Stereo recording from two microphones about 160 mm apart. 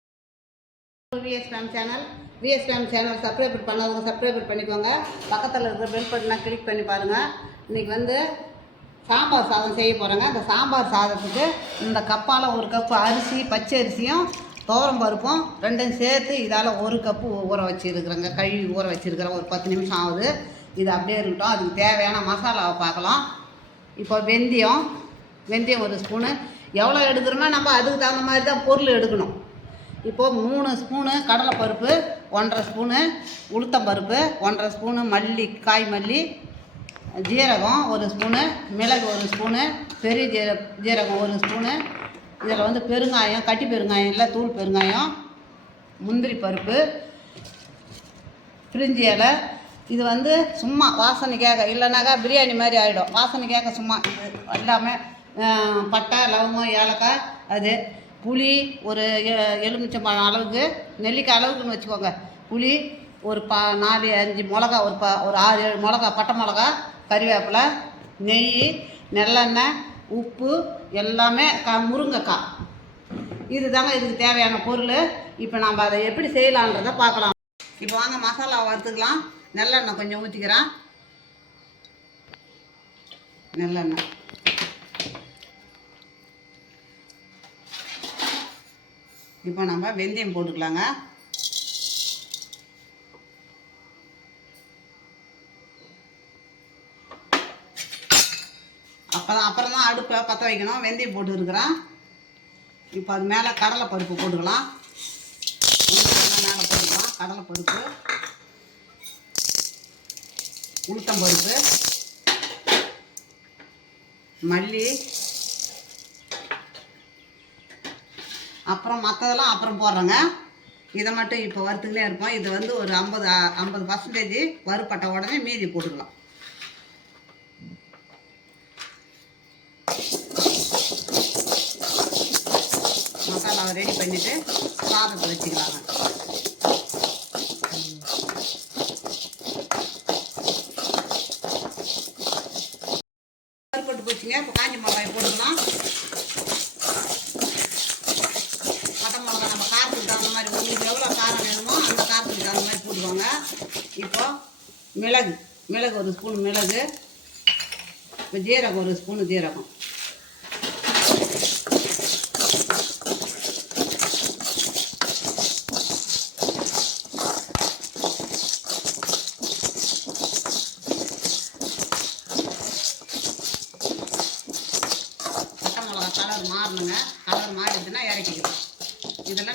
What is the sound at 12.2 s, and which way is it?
A man's voice, 10° right (ahead or behind).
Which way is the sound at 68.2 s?
35° right (ahead or behind).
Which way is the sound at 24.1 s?
5° right (ahead or behind).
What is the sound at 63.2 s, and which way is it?
A man's voice, 25° right (ahead or behind).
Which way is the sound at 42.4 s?
5° left (ahead or behind).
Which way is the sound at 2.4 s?
35° right (ahead or behind).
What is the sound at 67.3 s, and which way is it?
A man's voice, 20° right (ahead or behind).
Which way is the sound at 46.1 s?
5° right (ahead or behind).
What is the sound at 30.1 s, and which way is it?
A man's voice, 15° right (ahead or behind).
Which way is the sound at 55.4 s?
40° right (ahead or behind).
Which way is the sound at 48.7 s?
15° right (ahead or behind).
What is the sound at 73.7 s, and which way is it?
A man's voice, centre (ahead or behind).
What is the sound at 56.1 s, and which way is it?
Speech, 55° right (ahead or behind).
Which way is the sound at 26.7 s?
30° right (ahead or behind).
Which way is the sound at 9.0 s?
40° right (ahead or behind).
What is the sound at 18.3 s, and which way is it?
A man's voice, 10° right (ahead or behind).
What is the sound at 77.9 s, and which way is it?
Speech, 90° right.